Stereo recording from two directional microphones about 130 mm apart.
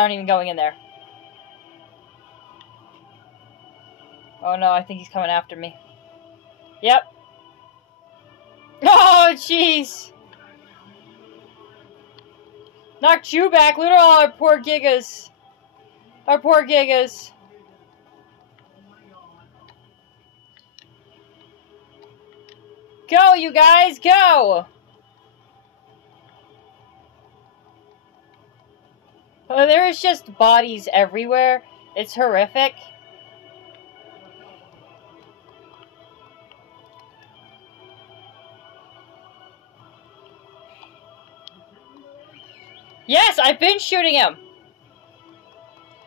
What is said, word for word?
not even going in there. Oh no, I think he's coming after me. Yep. Oh, jeez. Knocked you back. Look at all our poor Gigas. Our poor Gigas. Go, you guys, go! Oh, there is just bodies everywhere. It's horrific. Yes, I've been shooting him.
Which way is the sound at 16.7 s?
50° left (ahead or behind).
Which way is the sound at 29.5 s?
45° left (ahead or behind).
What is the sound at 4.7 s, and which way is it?
Speech, 50° left (ahead or behind).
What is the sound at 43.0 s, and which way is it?
Speech, 45° left (ahead or behind).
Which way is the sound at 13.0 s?
55° left (ahead or behind).